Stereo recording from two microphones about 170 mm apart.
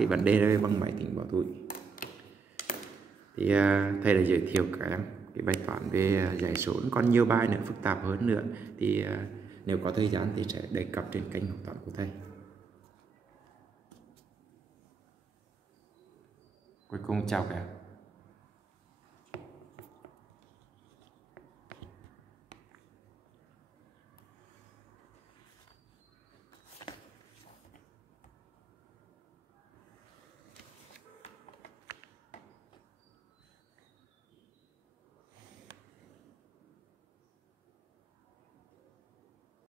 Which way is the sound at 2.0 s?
55° left (ahead or behind).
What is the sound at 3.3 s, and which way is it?
Speech, 5° right (ahead or behind).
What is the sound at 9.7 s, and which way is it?
Speech, 25° right (ahead or behind).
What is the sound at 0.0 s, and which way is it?
Speech, 5° right (ahead or behind).